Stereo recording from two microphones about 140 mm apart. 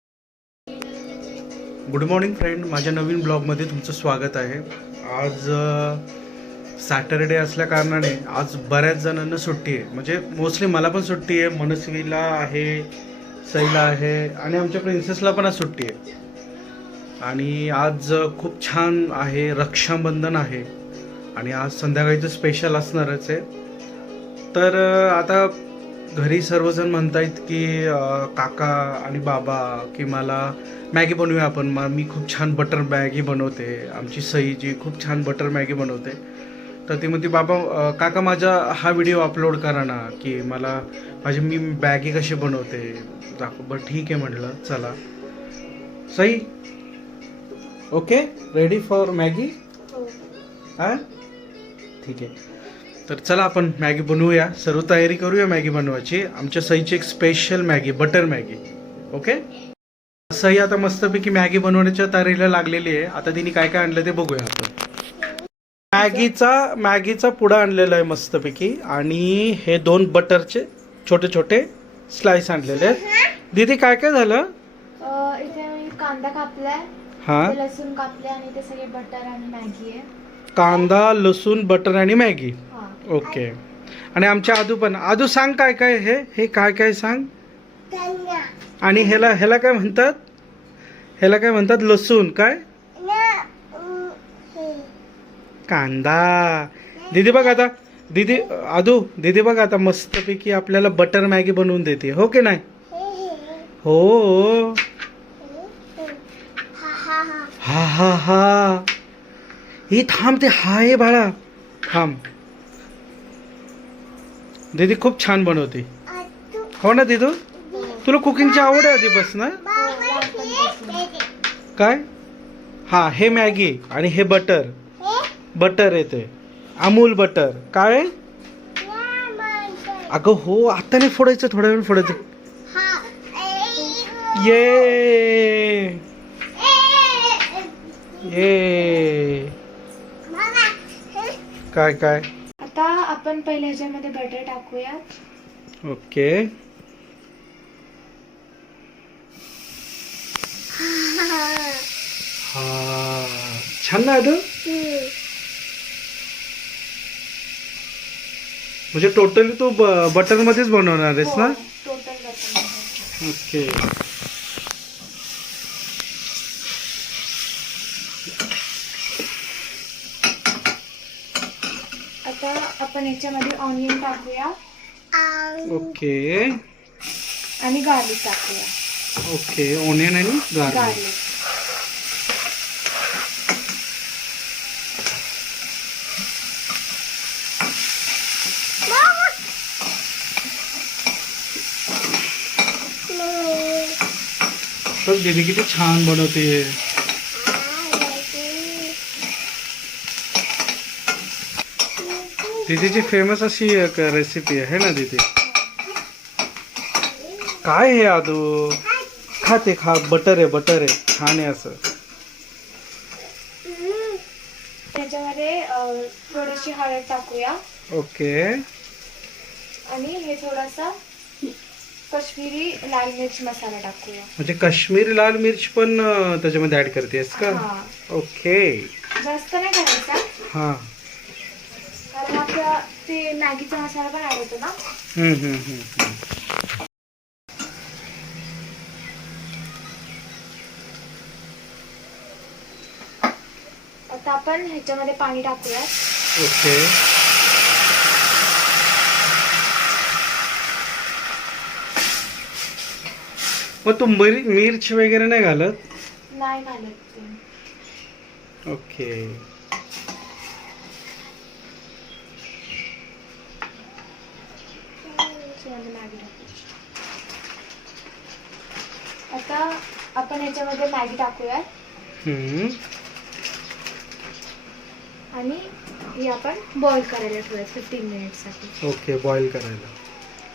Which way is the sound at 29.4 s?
10° left (ahead or behind).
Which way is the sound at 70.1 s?
5° left (ahead or behind).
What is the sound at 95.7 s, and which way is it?
A man's voice, 20° right (ahead or behind).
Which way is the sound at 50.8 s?
30° left (ahead or behind).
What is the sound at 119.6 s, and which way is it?
Children playing, 15° left (ahead or behind).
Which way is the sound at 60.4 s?
Centre (ahead or behind).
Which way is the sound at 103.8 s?
20° right (ahead or behind).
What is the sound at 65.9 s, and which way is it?
Speech, 10° left (ahead or behind).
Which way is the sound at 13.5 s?
20° left (ahead or behind).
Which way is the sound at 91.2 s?
10° right (ahead or behind).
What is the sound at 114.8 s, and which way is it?
Speech, 10° right (ahead or behind).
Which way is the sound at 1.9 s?
5° left (ahead or behind).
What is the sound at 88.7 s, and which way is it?
Speech, 15° right (ahead or behind).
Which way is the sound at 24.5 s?
Centre (ahead or behind).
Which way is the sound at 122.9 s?
Centre (ahead or behind).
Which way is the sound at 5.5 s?
5° left (ahead or behind).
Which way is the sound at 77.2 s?
Centre (ahead or behind).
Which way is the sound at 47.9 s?
45° left (ahead or behind).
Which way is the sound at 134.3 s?
5° right (ahead or behind).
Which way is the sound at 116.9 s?
10° right (ahead or behind).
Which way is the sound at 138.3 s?
5° right (ahead or behind).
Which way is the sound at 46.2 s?
5° right (ahead or behind).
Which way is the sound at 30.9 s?
5° left (ahead or behind).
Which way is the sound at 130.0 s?
10° right (ahead or behind).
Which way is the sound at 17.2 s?
Centre (ahead or behind).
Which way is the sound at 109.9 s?
20° right (ahead or behind).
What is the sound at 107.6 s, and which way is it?
Gasp, 15° right (ahead or behind).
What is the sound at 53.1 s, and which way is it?
Speech, 5° left (ahead or behind).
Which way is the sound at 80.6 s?
Centre (ahead or behind).